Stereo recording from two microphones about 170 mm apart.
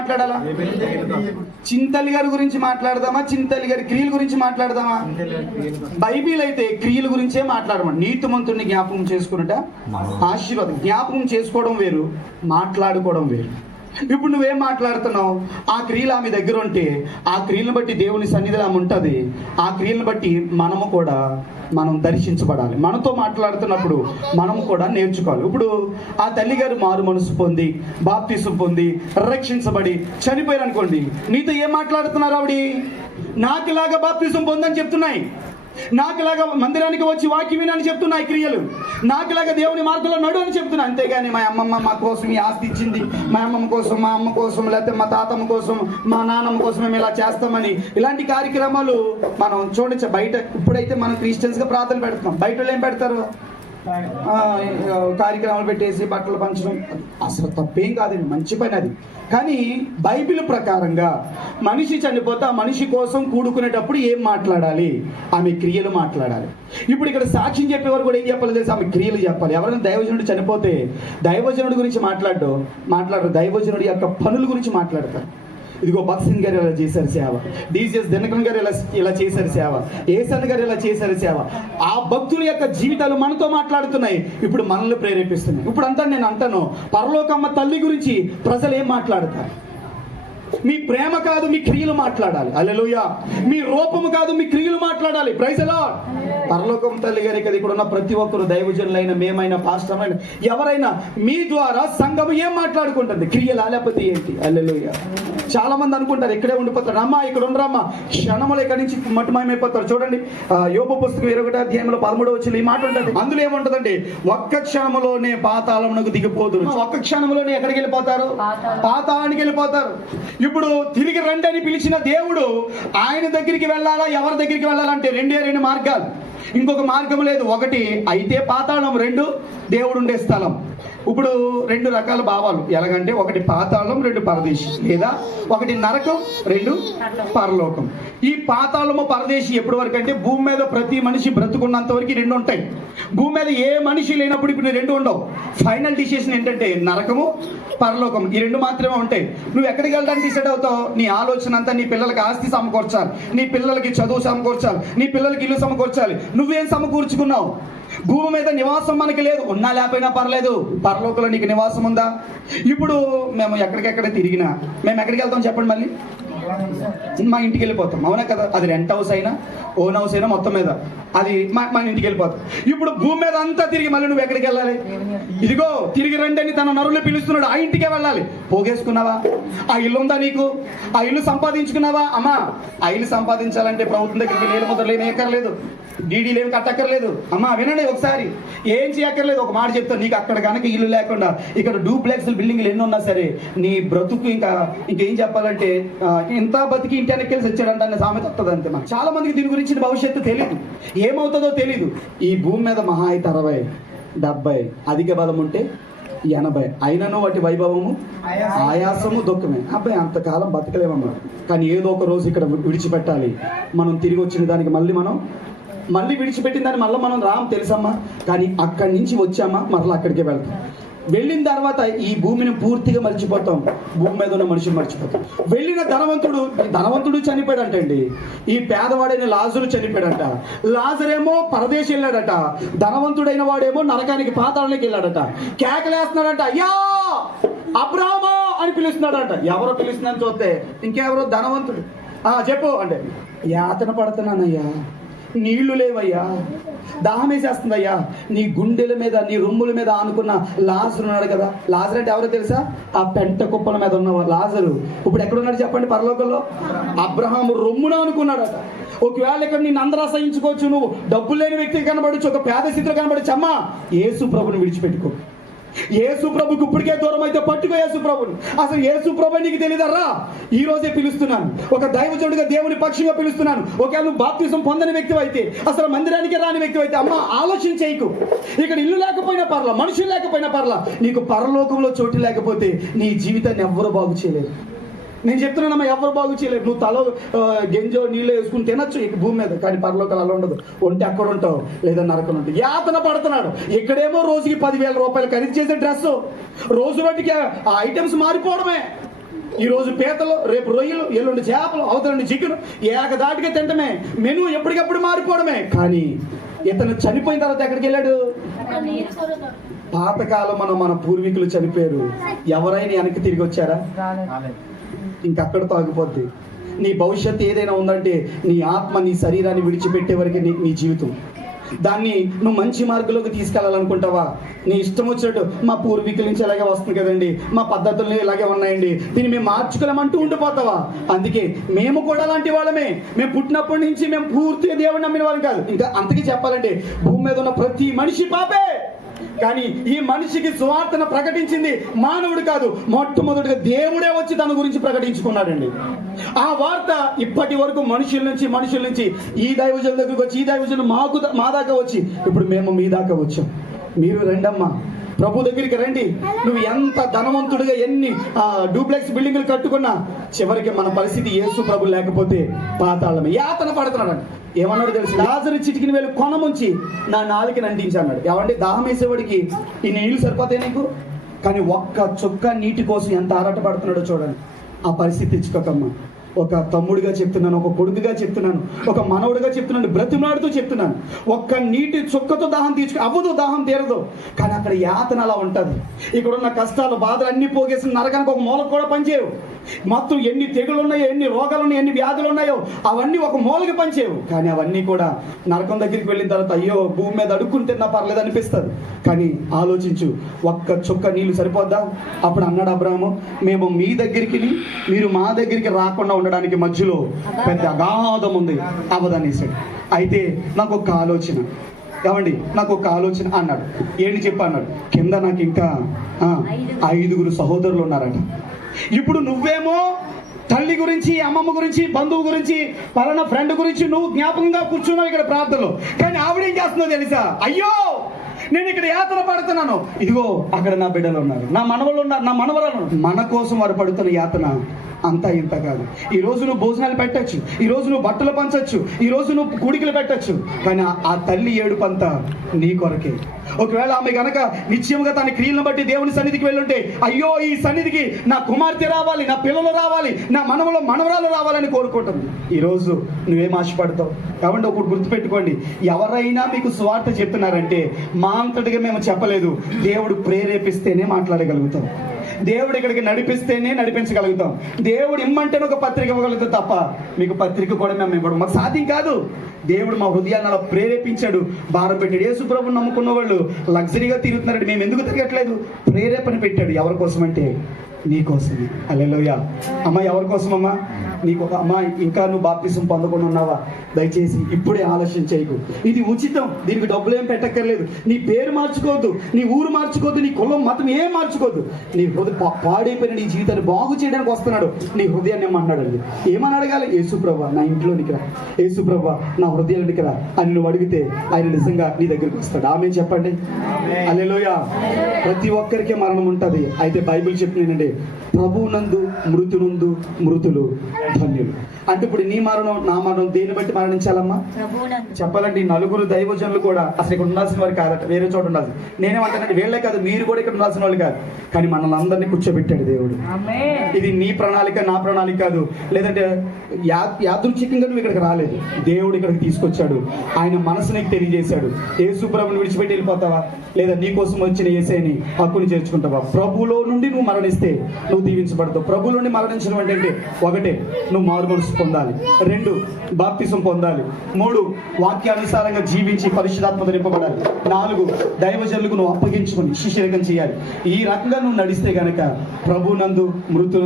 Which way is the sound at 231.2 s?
30° right (ahead or behind).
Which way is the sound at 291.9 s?
30° right (ahead or behind).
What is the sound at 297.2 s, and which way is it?
A man's voice, 30° right (ahead or behind).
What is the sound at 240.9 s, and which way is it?
A man's voice, 30° right (ahead or behind).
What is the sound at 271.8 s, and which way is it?
A man's voice, 35° right (ahead or behind).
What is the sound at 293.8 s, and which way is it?
A man's voice, 30° right (ahead or behind).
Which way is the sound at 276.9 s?
30° right (ahead or behind).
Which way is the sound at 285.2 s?
30° right (ahead or behind).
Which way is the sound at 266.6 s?
35° right (ahead or behind).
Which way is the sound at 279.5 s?
30° right (ahead or behind).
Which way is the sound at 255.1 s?
30° right (ahead or behind).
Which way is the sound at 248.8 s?
30° right (ahead or behind).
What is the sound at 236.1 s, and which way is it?
A man's voice, 30° right (ahead or behind).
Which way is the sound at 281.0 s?
30° right (ahead or behind).